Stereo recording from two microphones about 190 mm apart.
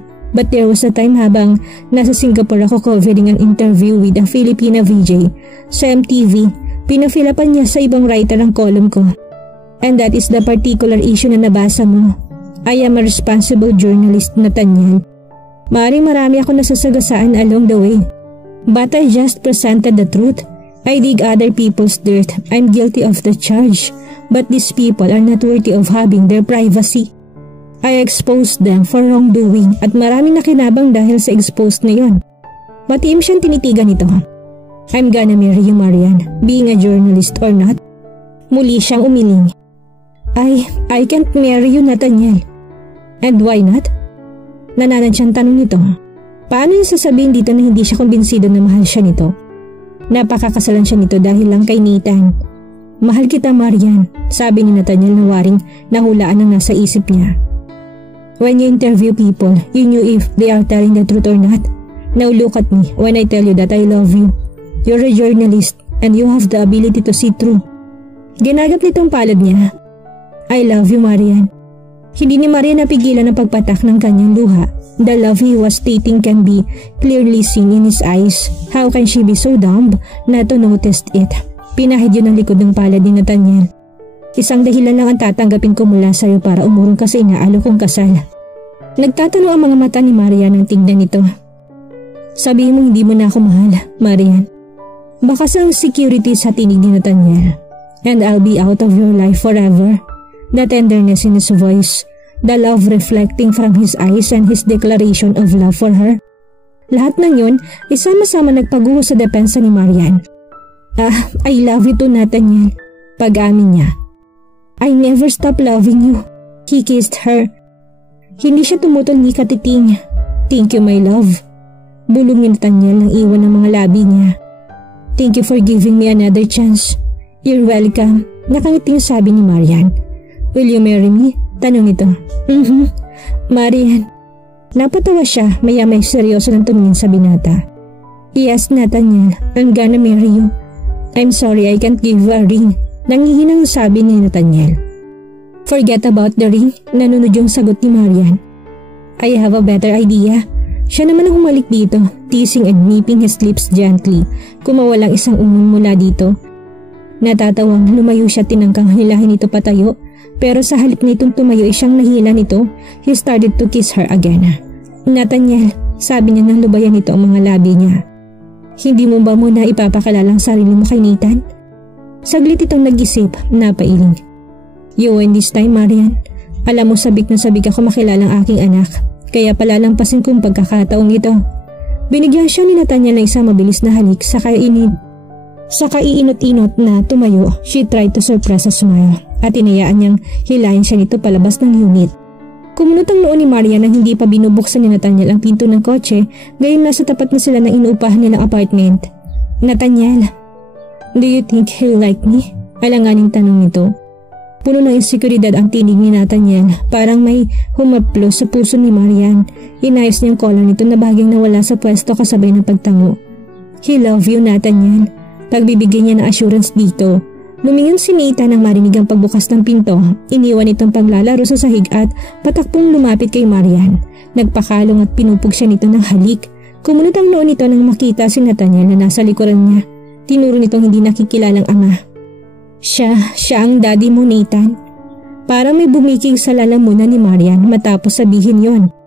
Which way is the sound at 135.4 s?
60° right (ahead or behind).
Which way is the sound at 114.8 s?
60° right (ahead or behind).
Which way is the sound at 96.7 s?
25° right (ahead or behind).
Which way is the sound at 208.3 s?
25° right (ahead or behind).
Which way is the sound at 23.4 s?
45° right (ahead or behind).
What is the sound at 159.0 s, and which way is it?
Speech, 60° right (ahead or behind).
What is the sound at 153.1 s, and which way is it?
A woman's voice, 25° right (ahead or behind).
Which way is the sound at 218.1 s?
50° right (ahead or behind).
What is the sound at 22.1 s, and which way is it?
Speech, 55° right (ahead or behind).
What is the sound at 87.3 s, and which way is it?
Speech, 50° right (ahead or behind).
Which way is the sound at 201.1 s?
60° right (ahead or behind).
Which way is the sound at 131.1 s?
25° right (ahead or behind).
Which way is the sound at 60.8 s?
25° right (ahead or behind).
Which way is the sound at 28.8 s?
35° right (ahead or behind).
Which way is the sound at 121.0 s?
30° right (ahead or behind).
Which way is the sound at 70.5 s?
55° right (ahead or behind).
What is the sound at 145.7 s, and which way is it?
Speech, 55° right (ahead or behind).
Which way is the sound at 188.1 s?
25° right (ahead or behind).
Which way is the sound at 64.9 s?
50° right (ahead or behind).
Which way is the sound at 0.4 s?
60° right (ahead or behind).